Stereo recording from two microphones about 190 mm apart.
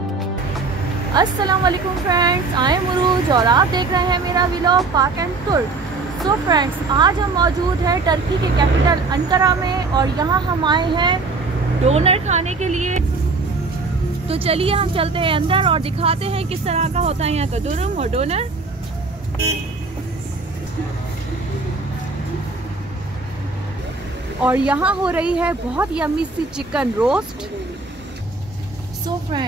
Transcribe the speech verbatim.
अस्सलाम वालेकुम friends, I am उरूज और आप देख रहे हैं मेरा व्लॉग पाक एंड तुर्क। सो फ्रेंड्स, आज हम मौजूद हैं टर्की के कैपिटल अंकारा में और यहाँ हम आए हैं डोनर खाने के लिए। तो चलिए हम चलते हैं अंदर और दिखाते हैं किस तरह का होता है यहाँ का दुरुम और डोनर। और यहाँ हो रही है बहुत यम्मी सी चिकन रोस्ट। So friends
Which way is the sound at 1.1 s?
20° right (ahead or behind).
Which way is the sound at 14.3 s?
30° right (ahead or behind).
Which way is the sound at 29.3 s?
25° right (ahead or behind).